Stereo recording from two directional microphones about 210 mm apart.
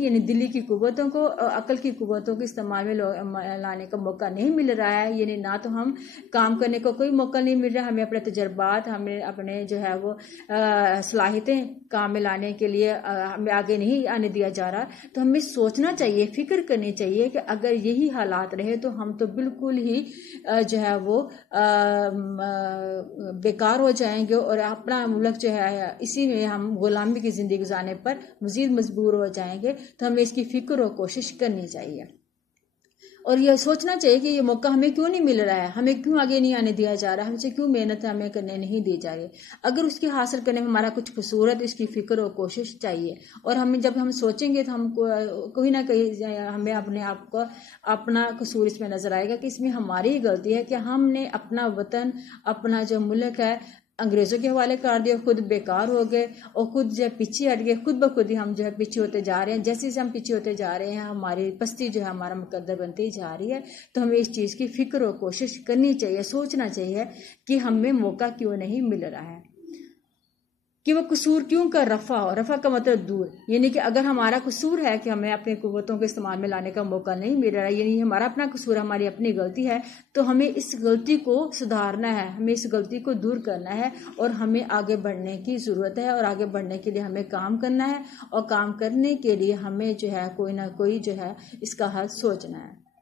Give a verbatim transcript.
यानी दिल्ली की कुव्वतों को अकल की कुव्वतों को इस्तेमाल में लाने का मौका नहीं मिल रहा है। यानी ना तो हम काम करने को कोई मौका नहीं मिल रहा, हमें अपने तजर्बात, हमें अपने जो है वो सलाहियतें काम में लाने के लिए हमें आगे नहीं आने दिया जा रहा। तो हमें सोचना चाहिए, फिक्र करनी चाहिए कि अगर यही हालात रहे तो हम तो बिल्कुल ही जो है वो बेकार हो जाएंगे और अपना मुल्क जो है इसी में हम गुलामी की जिंदगी गुजारने पर मजीद मजबूर हो जाएंगे। तो हमें इसकी फिक्र और कोशिश करनी चाहिए और यह सोचना चाहिए कि ये मौका हमें क्यों नहीं मिल रहा है, हमें क्यों आगे नहीं आने दिया जा रहा है, हमसे क्यों मेहनत हमें करने नहीं दी जा रही। अगर उसके हासिल करने में हमारा कुछ कसूर है तो इसकी फिक्र और कोशिश चाहिए। और हमें जब हम सोचेंगे तो हम कोई ना कहीं हमें अपने आप को अपना कसूर इसमें नजर आएगा कि इसमें हमारी गलती है कि हमने अपना वतन, अपना जो मुल्क है अंग्रेजों के हवाले कर दिया, खुद बेकार हो गए और खुद जो है पीछे हट गए। खुद ब खुद ही हम जो है पीछे होते जा रहे हैं। जैसे जैसे हम पीछे होते जा रहे हैं हमारी पस्ती जो है हमारा मुकद्दर बनती जा रही है। तो हमें इस चीज की फिक्र और कोशिश करनी चाहिए, सोचना चाहिए कि हमें मौका क्यों नहीं मिल रहा है, कि वो कसूर क्यों कर रफा हो। रफा का मतलब दूर, यानी कि अगर हमारा कसूर है कि हमें अपनी कुव्वतों के इस्तेमाल में लाने का मौका नहीं मिल रहा है, यानी हमारा अपना कसूर, हमारी अपनी गलती है, तो हमें इस गलती को सुधारना है, हमें इस गलती को दूर करना है और हमें आगे बढ़ने की जरूरत है। और आगे बढ़ने के लिए हमें काम करना है और काम करने के लिए हमें जो है कोई ना कोई जो है इसका हल सोचना है।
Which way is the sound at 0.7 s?
15° left (ahead or behind).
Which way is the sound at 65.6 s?
15° left (ahead or behind).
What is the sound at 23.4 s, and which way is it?
A woman's voice, 15° left (ahead or behind).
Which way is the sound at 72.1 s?
15° left (ahead or behind).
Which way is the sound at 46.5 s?
15° left (ahead or behind).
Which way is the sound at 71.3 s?
Centre (ahead or behind).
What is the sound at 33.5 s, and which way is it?
A woman's voice, 15° left (ahead or behind).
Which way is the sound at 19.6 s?
15° left (ahead or behind).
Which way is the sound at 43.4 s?
15° left (ahead or behind).